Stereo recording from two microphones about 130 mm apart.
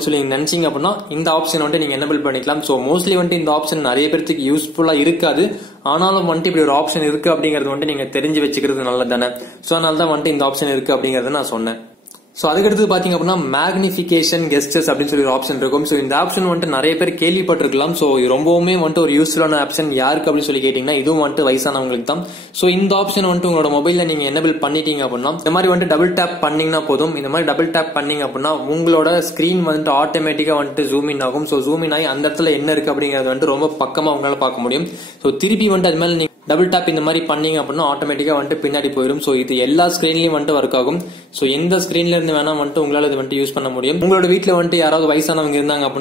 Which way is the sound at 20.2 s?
40° left (ahead or behind).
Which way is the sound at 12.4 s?
25° left (ahead or behind).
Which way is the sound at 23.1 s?
50° left (ahead or behind).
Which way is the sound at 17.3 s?
35° left (ahead or behind).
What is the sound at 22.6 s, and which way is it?
Speech, 50° left (ahead or behind).